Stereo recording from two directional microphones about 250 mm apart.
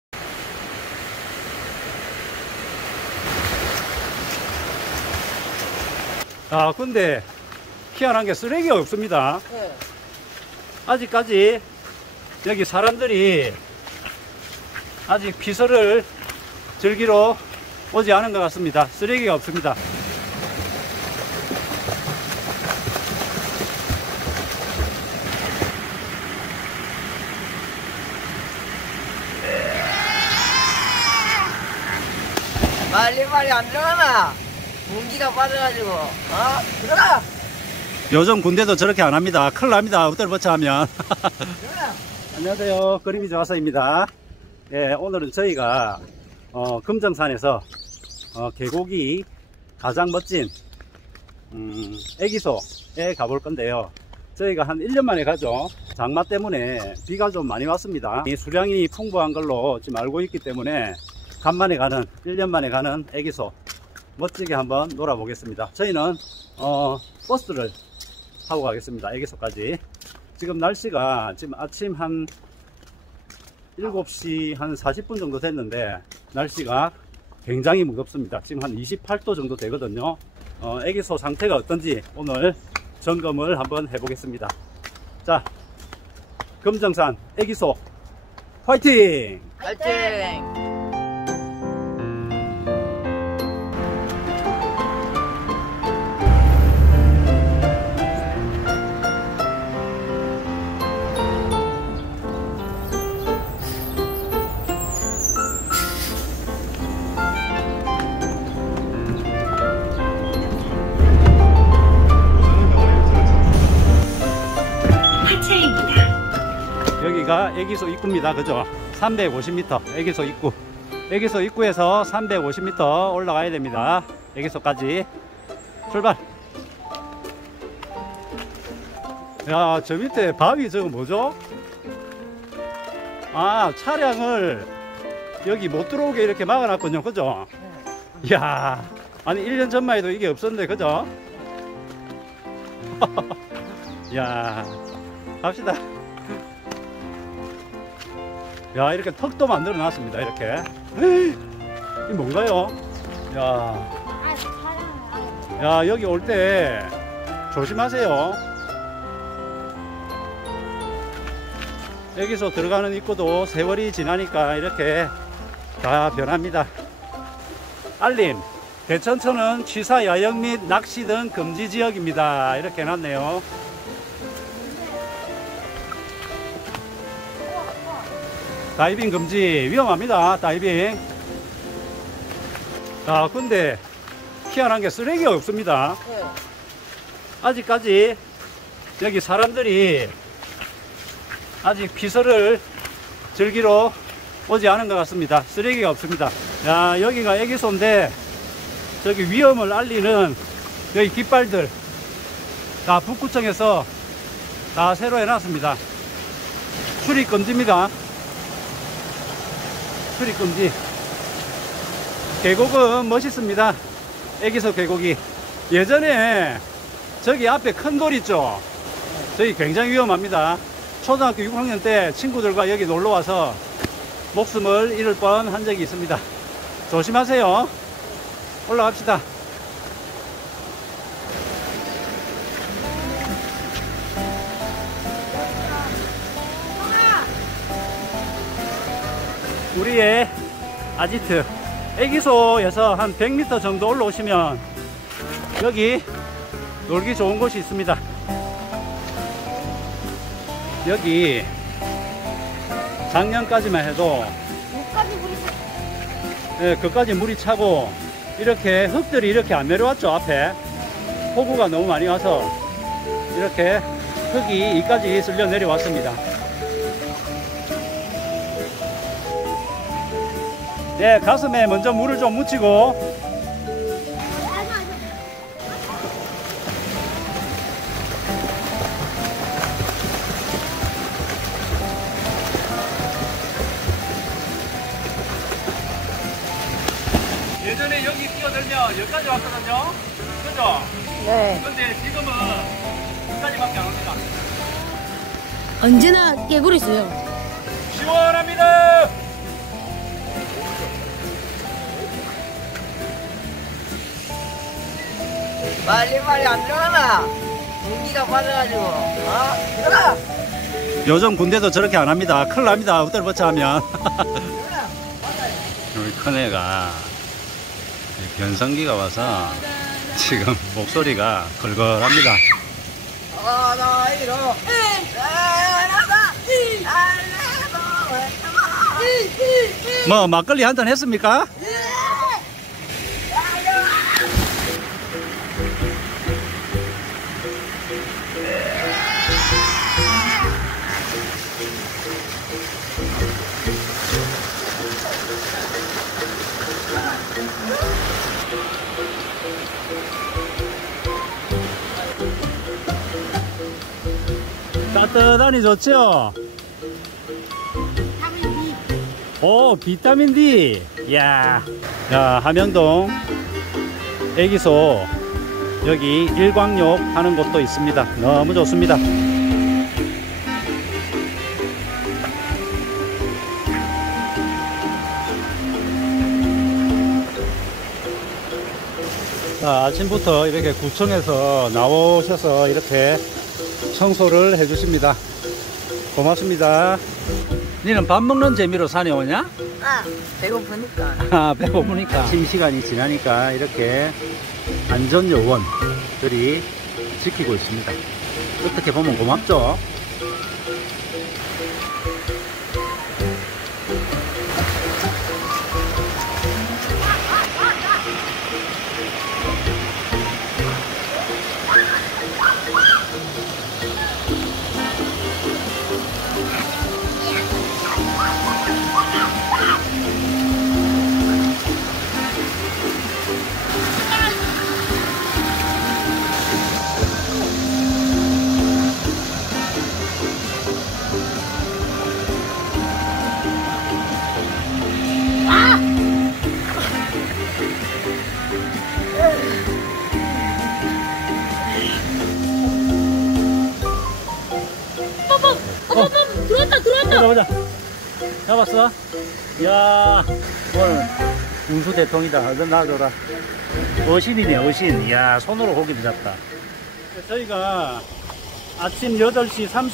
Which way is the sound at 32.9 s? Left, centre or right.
Centre.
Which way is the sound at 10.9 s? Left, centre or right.
Centre.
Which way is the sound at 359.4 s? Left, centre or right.
Right.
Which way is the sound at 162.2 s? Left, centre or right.
Centre.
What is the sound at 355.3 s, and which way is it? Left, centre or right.
Speech, right.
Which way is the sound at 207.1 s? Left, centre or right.
Centre.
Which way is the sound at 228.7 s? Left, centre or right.
Centre.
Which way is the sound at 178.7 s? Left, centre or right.
Centre.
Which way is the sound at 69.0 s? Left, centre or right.
Centre.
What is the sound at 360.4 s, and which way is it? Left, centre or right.
Speech, right.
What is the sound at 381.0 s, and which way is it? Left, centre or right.
Speech, centre.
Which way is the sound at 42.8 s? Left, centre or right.
Centre.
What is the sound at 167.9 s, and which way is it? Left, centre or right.
Speech, centre.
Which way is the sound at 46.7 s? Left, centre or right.
Centre.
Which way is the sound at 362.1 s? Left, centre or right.
Centre.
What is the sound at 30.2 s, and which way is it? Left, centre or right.
Crowd, left.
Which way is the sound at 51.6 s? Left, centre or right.
Centre.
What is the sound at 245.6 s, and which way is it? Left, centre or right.
Speech, centre.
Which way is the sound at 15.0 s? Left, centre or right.
Centre.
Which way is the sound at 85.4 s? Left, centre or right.
Centre.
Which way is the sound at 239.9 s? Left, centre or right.
Centre.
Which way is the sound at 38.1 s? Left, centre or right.
Centre.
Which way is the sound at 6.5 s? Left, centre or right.
Centre.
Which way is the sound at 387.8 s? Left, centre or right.
Centre.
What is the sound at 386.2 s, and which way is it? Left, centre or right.
Speech, centre.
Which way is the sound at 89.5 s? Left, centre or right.
Centre.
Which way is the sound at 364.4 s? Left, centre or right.
Centre.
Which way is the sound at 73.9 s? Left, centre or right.
Centre.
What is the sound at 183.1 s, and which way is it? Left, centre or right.
Speech, centre.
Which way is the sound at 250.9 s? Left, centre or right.
Centre.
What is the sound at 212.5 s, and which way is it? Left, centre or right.
Speech, centre.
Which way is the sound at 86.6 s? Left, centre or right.
Centre.